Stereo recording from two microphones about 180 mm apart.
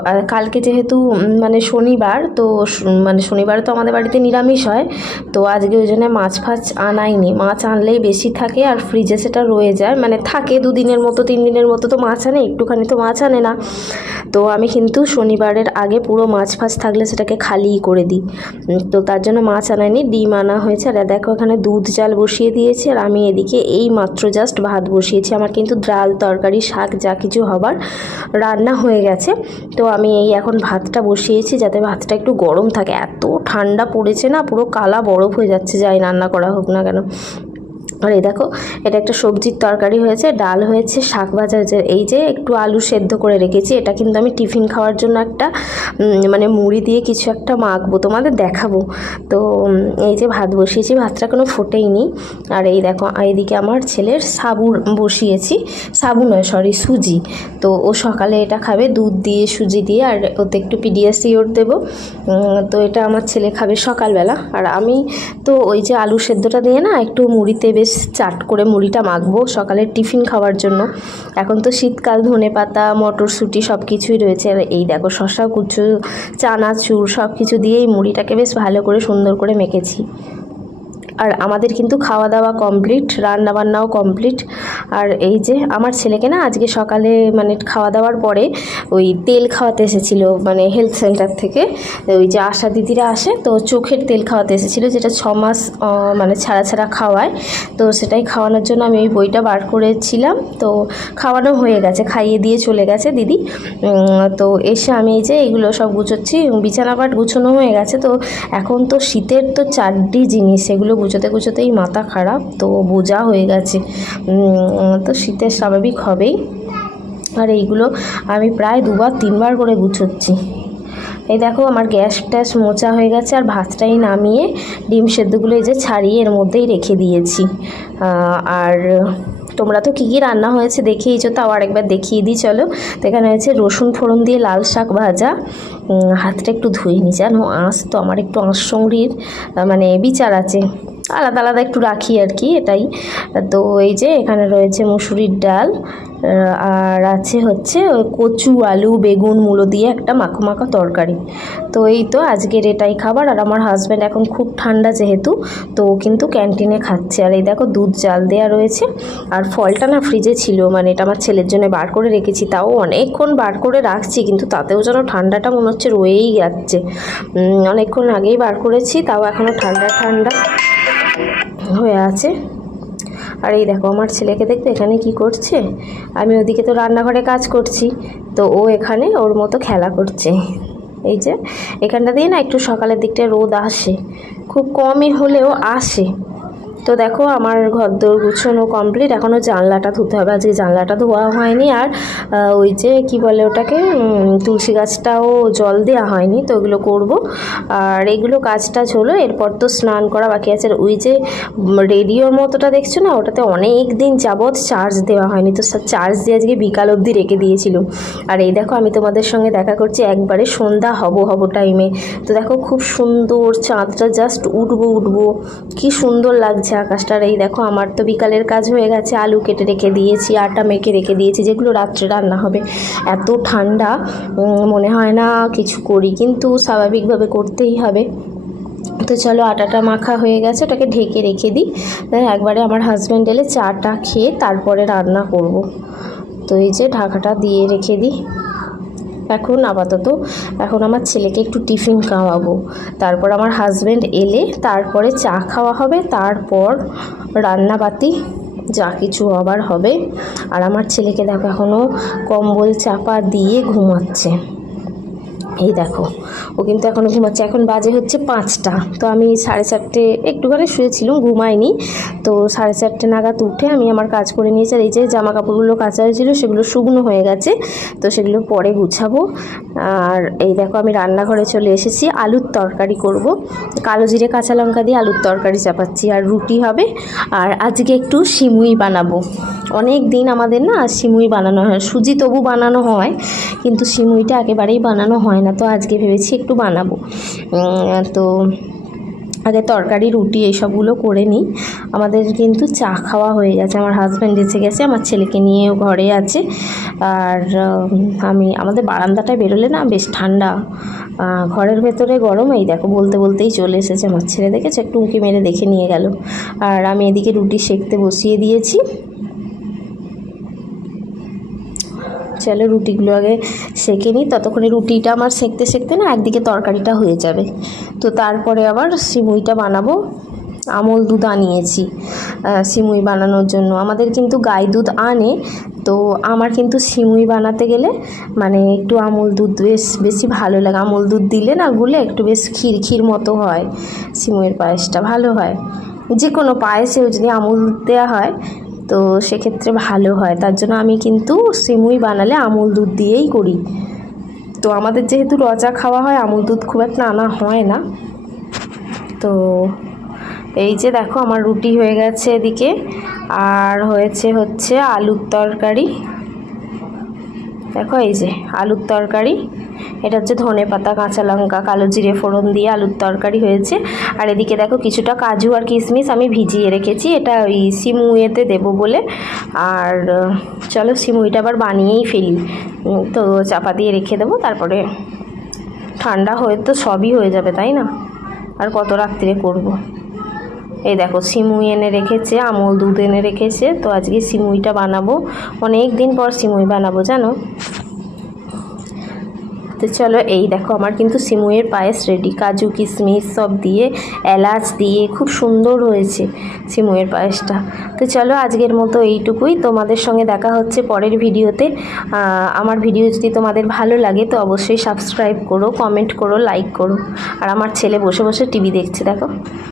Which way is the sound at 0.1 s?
5° right (ahead or behind).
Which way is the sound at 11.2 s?
10° right (ahead or behind).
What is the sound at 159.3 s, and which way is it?
A woman's voice, 5° right (ahead or behind).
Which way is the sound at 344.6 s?
5° left (ahead or behind).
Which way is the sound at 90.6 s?
5° right (ahead or behind).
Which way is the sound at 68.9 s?
Centre (ahead or behind).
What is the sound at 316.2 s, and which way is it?
A woman's voice, 5° left (ahead or behind).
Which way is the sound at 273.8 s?
5° left (ahead or behind).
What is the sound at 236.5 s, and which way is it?
A woman's voice, 20° left (ahead or behind).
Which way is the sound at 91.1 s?
5° right (ahead or behind).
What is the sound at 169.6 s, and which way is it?
Speech, 65° left (ahead or behind).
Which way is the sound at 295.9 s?
10° left (ahead or behind).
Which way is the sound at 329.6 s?
15° left (ahead or behind).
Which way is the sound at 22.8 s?
5° left (ahead or behind).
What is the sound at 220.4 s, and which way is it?
A woman's voice, 5° right (ahead or behind).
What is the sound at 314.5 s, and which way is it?
Speech, centre (ahead or behind).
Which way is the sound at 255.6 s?
15° left (ahead or behind).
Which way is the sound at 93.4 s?
10° right (ahead or behind).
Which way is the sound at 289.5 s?
15° left (ahead or behind).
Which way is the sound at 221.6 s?
20° left (ahead or behind).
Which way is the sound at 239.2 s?
20° left (ahead or behind).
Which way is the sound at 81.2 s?
Centre (ahead or behind).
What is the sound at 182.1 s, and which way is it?
A woman's voice, 5° left (ahead or behind).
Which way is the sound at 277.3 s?
10° right (ahead or behind).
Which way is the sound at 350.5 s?
Centre (ahead or behind).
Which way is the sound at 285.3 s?
15° left (ahead or behind).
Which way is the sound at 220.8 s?
10° left (ahead or behind).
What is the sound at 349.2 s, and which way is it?
A woman's voice, 5° left (ahead or behind).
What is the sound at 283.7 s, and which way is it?
A woman's voice, 15° left (ahead or behind).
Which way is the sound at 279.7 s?
10° left (ahead or behind).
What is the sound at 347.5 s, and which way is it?
Speech, 35° left (ahead or behind).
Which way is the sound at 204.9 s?
Centre (ahead or behind).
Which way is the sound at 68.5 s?
15° right (ahead or behind).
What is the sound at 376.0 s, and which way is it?
A woman's voice, 5° left (ahead or behind).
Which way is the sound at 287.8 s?
15° left (ahead or behind).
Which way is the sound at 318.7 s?
20° left (ahead or behind).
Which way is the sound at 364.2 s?
5° left (ahead or behind).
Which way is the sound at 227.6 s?
15° left (ahead or behind).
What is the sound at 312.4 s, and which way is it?
Speech, 10° left (ahead or behind).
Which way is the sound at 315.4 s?
35° left (ahead or behind).